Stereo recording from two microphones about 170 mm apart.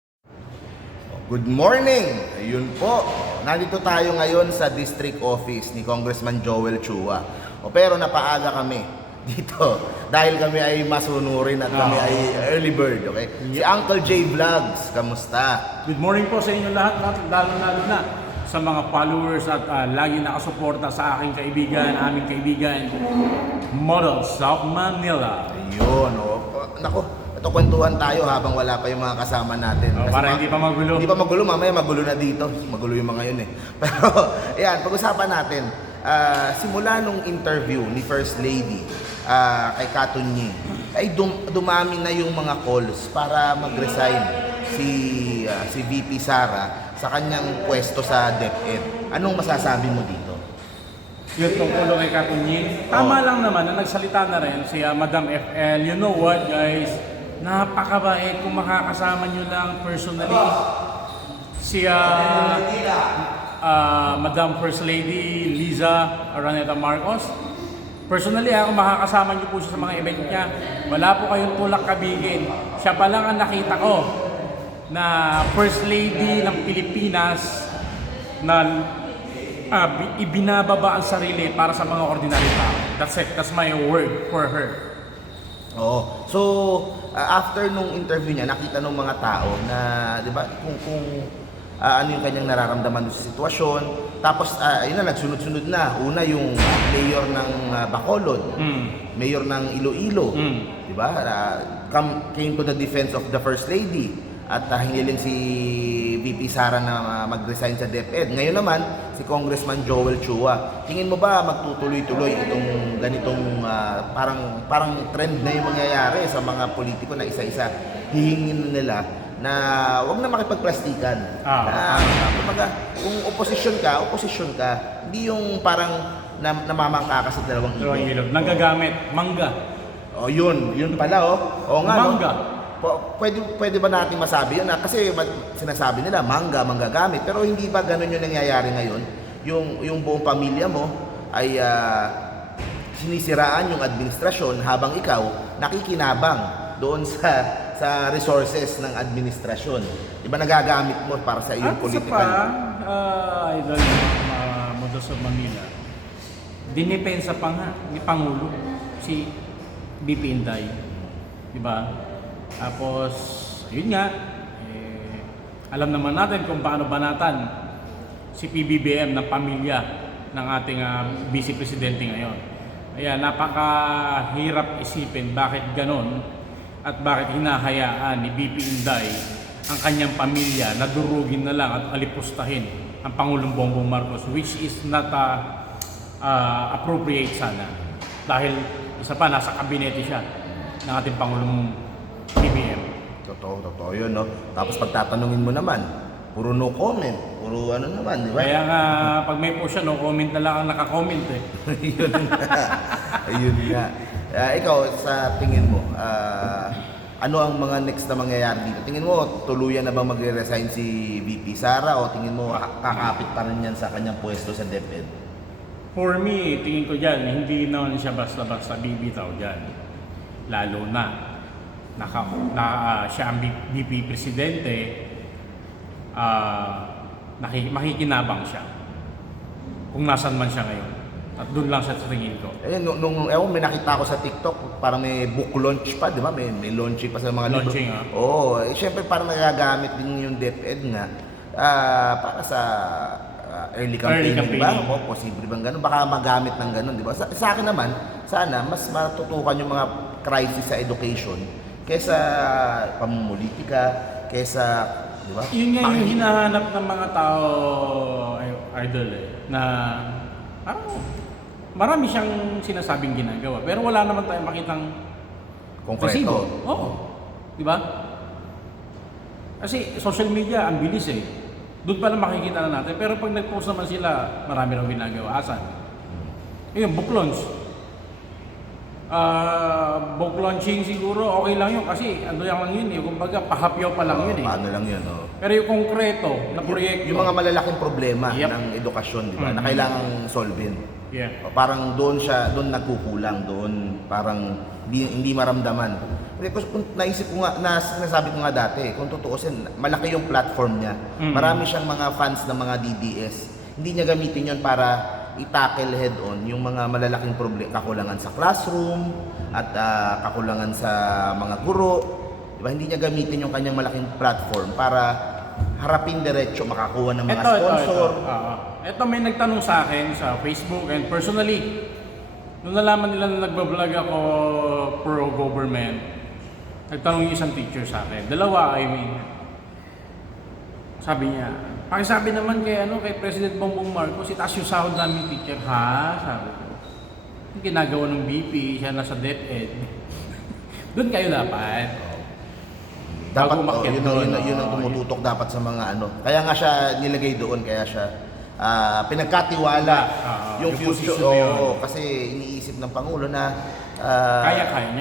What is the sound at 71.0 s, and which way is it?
Speech, 15° right (ahead or behind).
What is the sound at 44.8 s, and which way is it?
Mantra, 5° left (ahead or behind).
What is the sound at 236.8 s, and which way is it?
A man's voice, 10° left (ahead or behind).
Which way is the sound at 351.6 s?
10° left (ahead or behind).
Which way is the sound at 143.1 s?
10° left (ahead or behind).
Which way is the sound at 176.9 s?
15° right (ahead or behind).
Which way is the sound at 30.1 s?
10° right (ahead or behind).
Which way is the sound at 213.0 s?
5° left (ahead or behind).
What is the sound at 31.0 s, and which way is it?
A man's voice, 5° left (ahead or behind).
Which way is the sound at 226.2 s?
10° right (ahead or behind).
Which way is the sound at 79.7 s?
15° right (ahead or behind).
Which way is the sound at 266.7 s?
10° right (ahead or behind).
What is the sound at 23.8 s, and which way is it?
A man's voice, 15° right (ahead or behind).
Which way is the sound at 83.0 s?
15° right (ahead or behind).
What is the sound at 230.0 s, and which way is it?
A man's voice, 10° right (ahead or behind).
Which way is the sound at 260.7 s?
10° right (ahead or behind).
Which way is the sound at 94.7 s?
10° left (ahead or behind).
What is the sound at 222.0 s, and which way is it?
A man's voice, 10° right (ahead or behind).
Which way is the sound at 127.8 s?
15° right (ahead or behind).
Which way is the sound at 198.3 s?
10° right (ahead or behind).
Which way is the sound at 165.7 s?
10° right (ahead or behind).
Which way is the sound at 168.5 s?
10° right (ahead or behind).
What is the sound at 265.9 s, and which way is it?
A man's voice, 10° left (ahead or behind).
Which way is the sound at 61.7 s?
15° right (ahead or behind).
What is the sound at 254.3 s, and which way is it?
A man's voice, 15° left (ahead or behind).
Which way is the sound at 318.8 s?
10° right (ahead or behind).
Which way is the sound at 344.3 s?
5° left (ahead or behind).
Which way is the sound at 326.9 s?
10° right (ahead or behind).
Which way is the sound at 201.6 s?
10° left (ahead or behind).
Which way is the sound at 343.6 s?
15° right (ahead or behind).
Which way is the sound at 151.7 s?
10° right (ahead or behind).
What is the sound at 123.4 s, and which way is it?
Speech, 10° left (ahead or behind).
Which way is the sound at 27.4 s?
10° left (ahead or behind).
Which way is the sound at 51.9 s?
15° right (ahead or behind).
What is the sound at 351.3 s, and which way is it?
A man's voice, 10° right (ahead or behind).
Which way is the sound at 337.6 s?
10° right (ahead or behind).